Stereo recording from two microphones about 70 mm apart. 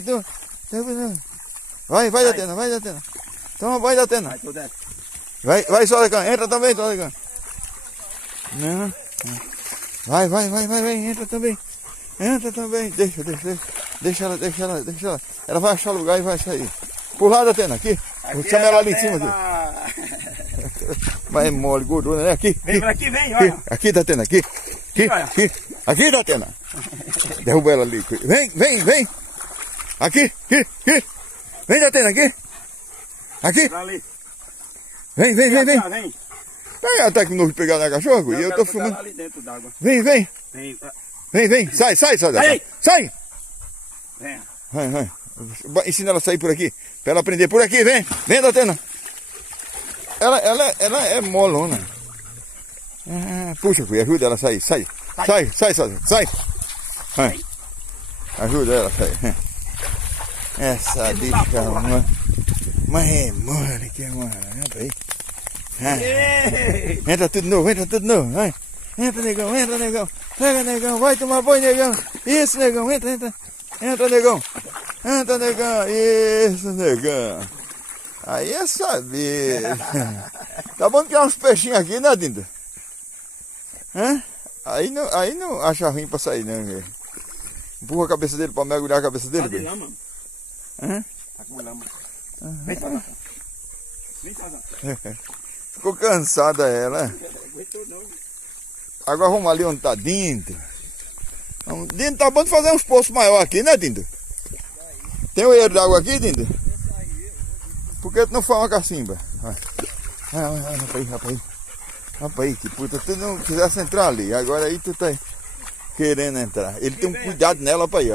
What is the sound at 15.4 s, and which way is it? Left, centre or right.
Speech, centre.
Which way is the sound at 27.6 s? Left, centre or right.
Right.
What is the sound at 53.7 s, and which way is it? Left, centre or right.
Speech, right.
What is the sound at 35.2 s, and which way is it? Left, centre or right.
Speech, right.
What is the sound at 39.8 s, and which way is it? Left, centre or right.
Speech, centre.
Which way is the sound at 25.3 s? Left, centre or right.
Right.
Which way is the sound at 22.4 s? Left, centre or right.
Centre.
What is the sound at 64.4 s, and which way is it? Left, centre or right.
Speech, right.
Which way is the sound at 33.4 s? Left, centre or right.
Right.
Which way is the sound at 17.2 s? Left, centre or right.
Centre.